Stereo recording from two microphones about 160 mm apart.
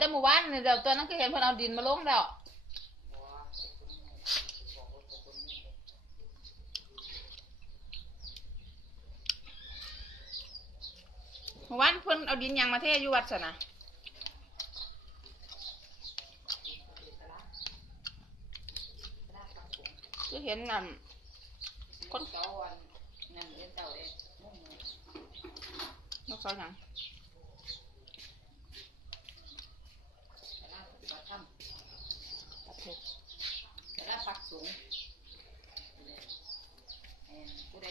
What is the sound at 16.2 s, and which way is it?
Bird, 25° left (ahead or behind).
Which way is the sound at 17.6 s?
20° left (ahead or behind).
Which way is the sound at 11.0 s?
Centre (ahead or behind).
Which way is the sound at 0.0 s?
10° right (ahead or behind).